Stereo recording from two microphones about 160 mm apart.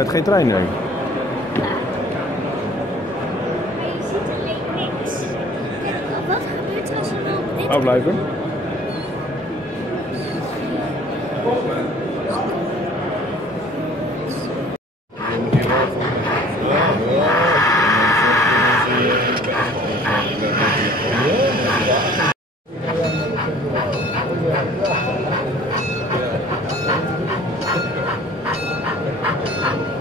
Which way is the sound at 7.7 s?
10° left (ahead or behind).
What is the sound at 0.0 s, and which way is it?
Speech, 20° left (ahead or behind).